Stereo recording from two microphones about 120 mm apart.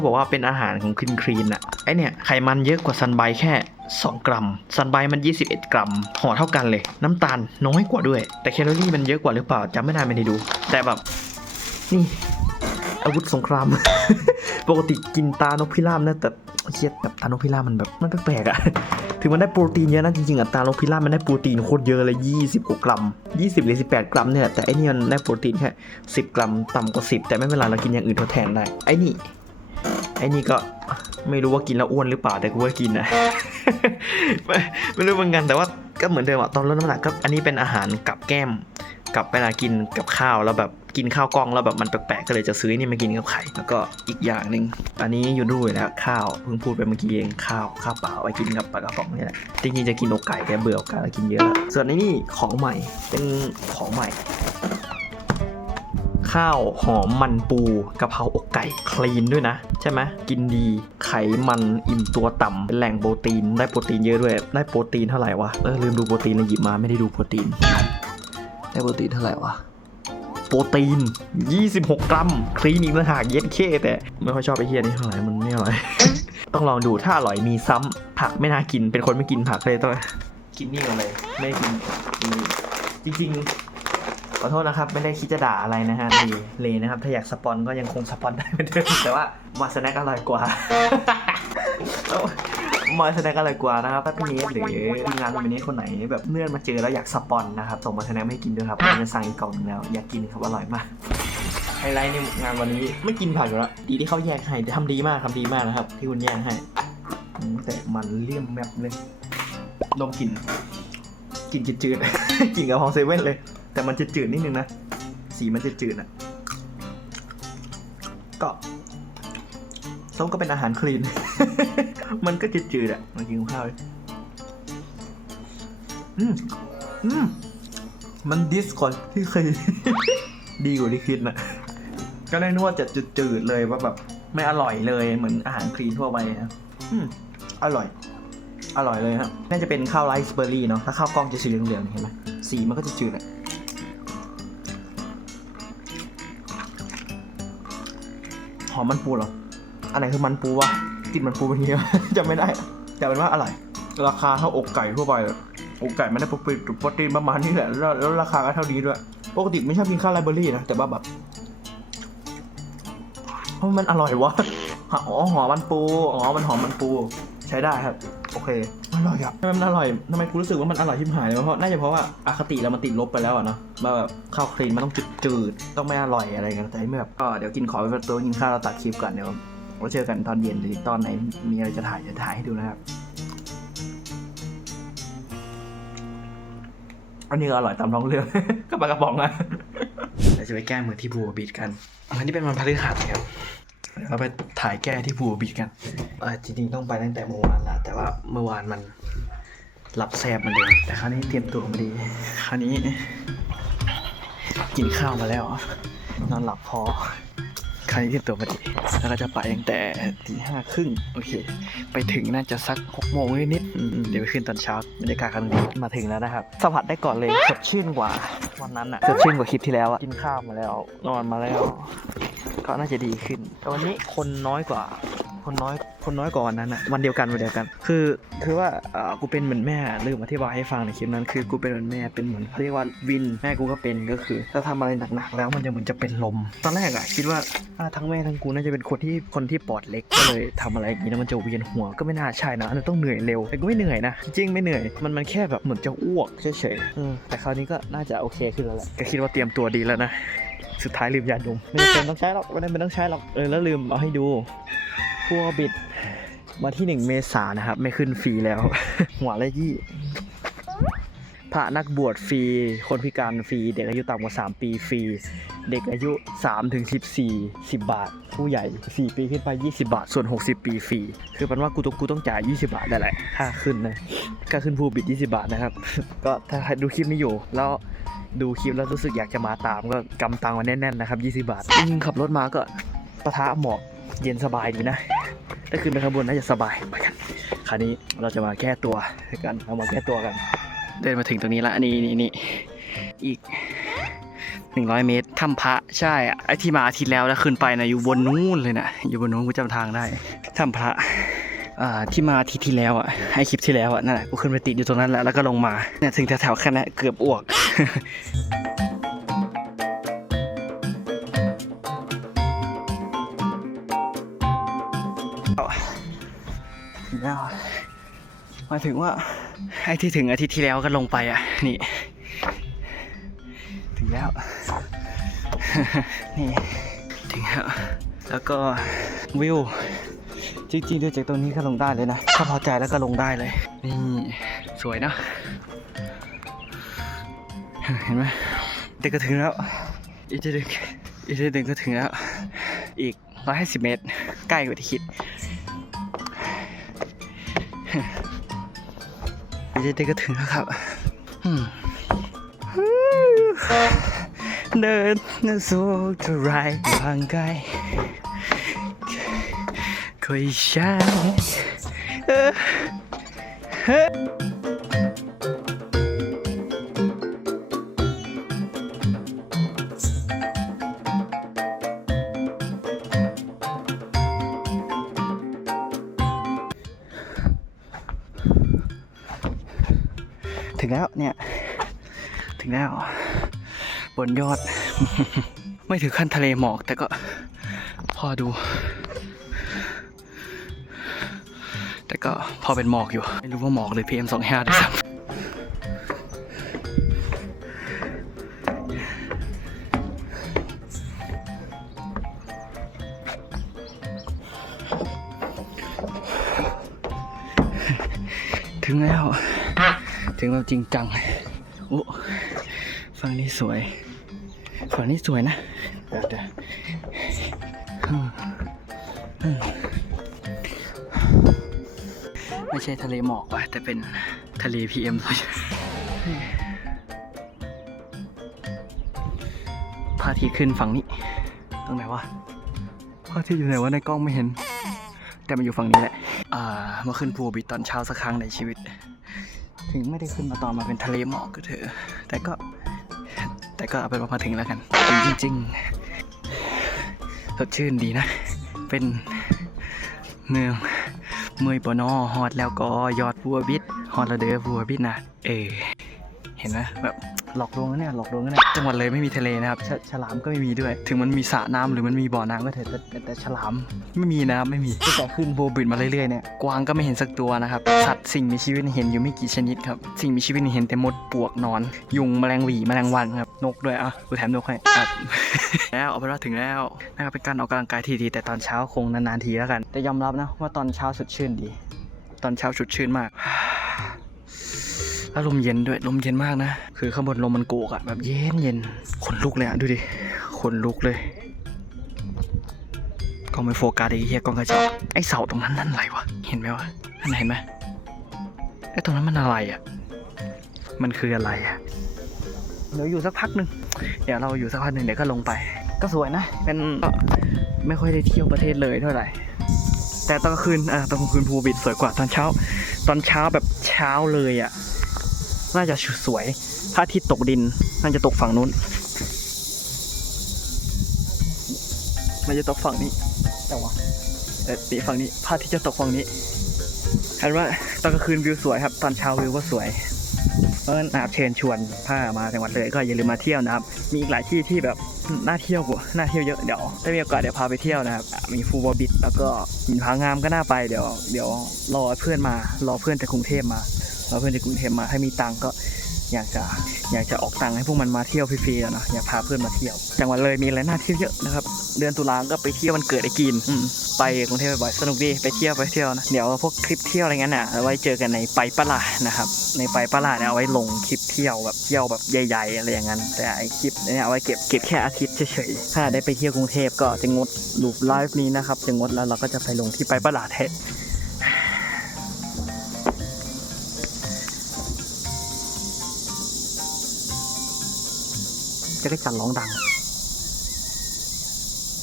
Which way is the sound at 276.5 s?
20° right (ahead or behind).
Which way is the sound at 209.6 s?
5° left (ahead or behind).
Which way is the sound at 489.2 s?
15° right (ahead or behind).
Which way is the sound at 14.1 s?
25° left (ahead or behind).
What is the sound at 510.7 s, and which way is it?
Cricket, 15° right (ahead or behind).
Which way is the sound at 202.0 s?
15° left (ahead or behind).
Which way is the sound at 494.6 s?
Centre (ahead or behind).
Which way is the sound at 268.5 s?
70° right (ahead or behind).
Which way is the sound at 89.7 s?
25° right (ahead or behind).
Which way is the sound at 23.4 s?
20° left (ahead or behind).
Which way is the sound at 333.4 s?
5° left (ahead or behind).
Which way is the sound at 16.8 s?
35° left (ahead or behind).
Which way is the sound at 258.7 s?
5° right (ahead or behind).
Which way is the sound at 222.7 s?
Centre (ahead or behind).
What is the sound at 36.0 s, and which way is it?
Speech, 30° right (ahead or behind).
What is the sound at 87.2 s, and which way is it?
Speech, centre (ahead or behind).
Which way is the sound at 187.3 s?
20° right (ahead or behind).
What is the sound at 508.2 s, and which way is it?
Speech, 55° right (ahead or behind).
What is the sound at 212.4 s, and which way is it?
Speech, 25° left (ahead or behind).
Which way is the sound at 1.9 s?
15° right (ahead or behind).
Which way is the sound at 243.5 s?
30° right (ahead or behind).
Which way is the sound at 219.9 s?
25° right (ahead or behind).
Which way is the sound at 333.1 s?
10° right (ahead or behind).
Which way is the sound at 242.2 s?
20° right (ahead or behind).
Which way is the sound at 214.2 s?
20° left (ahead or behind).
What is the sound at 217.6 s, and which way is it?
Speech, 30° right (ahead or behind).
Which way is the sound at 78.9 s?
Centre (ahead or behind).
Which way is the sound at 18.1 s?
15° left (ahead or behind).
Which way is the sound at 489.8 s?
35° right (ahead or behind).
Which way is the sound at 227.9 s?
10° right (ahead or behind).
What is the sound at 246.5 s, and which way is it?
Speech, 25° right (ahead or behind).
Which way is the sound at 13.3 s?
25° left (ahead or behind).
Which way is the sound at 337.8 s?
25° right (ahead or behind).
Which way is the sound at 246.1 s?
50° right (ahead or behind).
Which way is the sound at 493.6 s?
15° left (ahead or behind).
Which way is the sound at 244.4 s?
10° right (ahead or behind).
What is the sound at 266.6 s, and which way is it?
Speech, 10° right (ahead or behind).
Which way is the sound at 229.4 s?
40° right (ahead or behind).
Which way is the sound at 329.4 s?
45° right (ahead or behind).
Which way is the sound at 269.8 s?
35° right (ahead or behind).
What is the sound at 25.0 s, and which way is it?
Speech, centre (ahead or behind).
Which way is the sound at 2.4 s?
5° left (ahead or behind).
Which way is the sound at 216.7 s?
5° left (ahead or behind).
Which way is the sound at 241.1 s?
50° right (ahead or behind).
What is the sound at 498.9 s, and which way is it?
Music, 5° right (ahead or behind).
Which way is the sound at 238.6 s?
15° right (ahead or behind).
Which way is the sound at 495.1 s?
25° right (ahead or behind).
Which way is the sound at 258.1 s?
25° right (ahead or behind).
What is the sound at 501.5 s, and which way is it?
Speech, 25° right (ahead or behind).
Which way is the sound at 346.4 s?
10° right (ahead or behind).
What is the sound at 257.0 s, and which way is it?
Speech, 25° right (ahead or behind).